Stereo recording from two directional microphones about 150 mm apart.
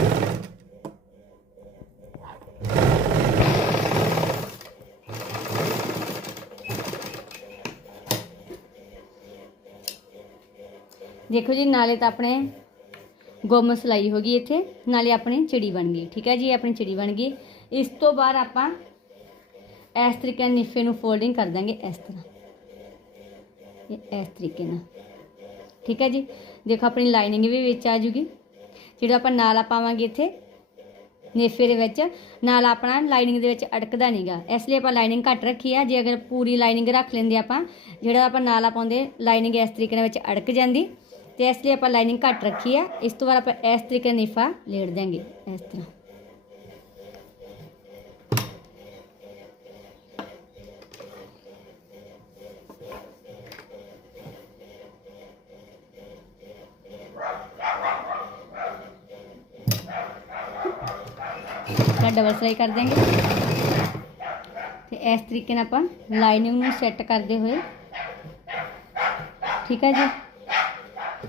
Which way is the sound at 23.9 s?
35° left (ahead or behind).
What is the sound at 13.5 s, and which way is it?
A woman's voice, 30° left (ahead or behind).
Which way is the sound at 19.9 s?
35° left (ahead or behind).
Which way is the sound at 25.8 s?
35° left (ahead or behind).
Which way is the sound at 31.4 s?
35° left (ahead or behind).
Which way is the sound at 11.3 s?
35° left (ahead or behind).